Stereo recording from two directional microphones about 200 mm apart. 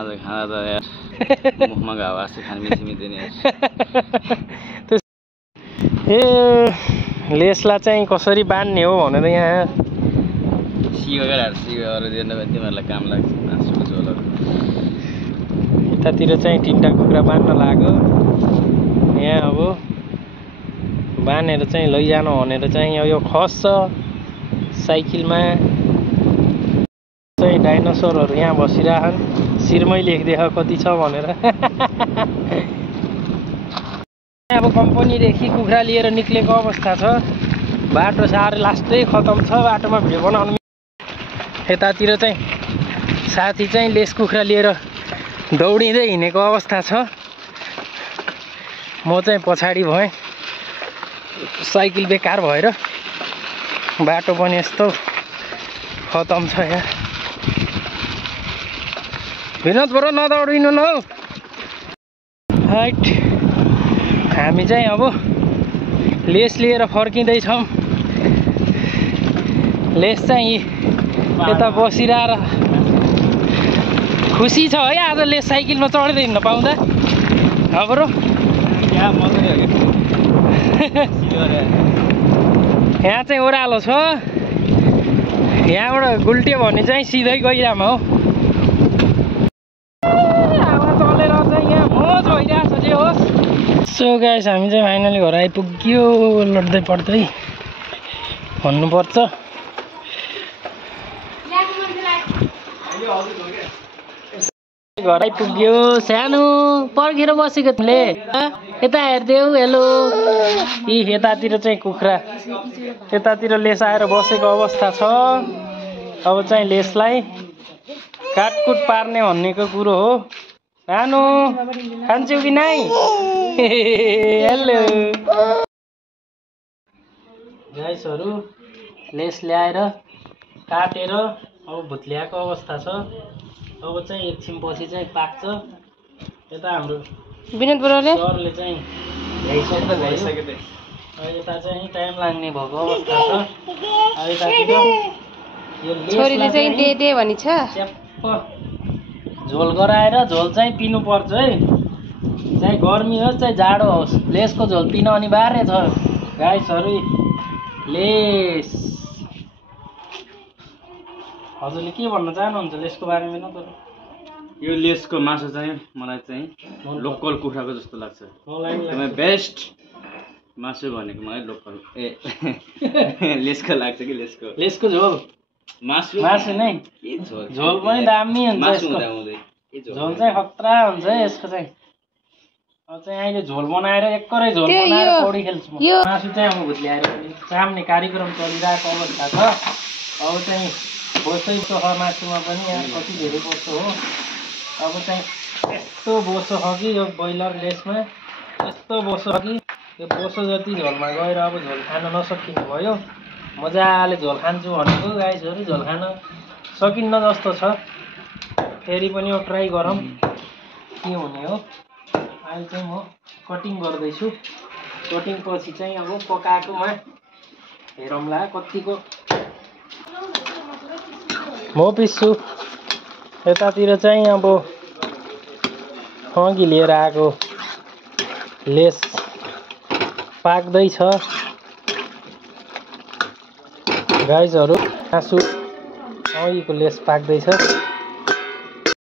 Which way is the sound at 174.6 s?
30° right (ahead or behind).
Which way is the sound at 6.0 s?
15° left (ahead or behind).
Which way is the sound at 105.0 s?
Centre (ahead or behind).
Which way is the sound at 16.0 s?
5° left (ahead or behind).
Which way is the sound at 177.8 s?
Centre (ahead or behind).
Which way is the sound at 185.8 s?
20° left (ahead or behind).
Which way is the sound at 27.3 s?
Centre (ahead or behind).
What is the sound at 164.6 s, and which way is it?
Speech, 35° left (ahead or behind).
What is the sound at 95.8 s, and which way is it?
Speech, 15° left (ahead or behind).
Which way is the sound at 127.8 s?
5° left (ahead or behind).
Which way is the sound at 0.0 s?
5° left (ahead or behind).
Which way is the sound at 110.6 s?
Centre (ahead or behind).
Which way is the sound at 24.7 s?
Centre (ahead or behind).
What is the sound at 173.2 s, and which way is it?
Speech, 15° left (ahead or behind).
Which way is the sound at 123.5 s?
Centre (ahead or behind).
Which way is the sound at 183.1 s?
Centre (ahead or behind).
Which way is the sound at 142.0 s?
Centre (ahead or behind).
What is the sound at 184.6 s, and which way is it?
Speech, 15° left (ahead or behind).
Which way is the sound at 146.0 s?
5° left (ahead or behind).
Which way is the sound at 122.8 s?
15° left (ahead or behind).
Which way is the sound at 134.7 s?
25° right (ahead or behind).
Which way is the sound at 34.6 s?
Centre (ahead or behind).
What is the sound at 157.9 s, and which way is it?
Speech, 10° right (ahead or behind).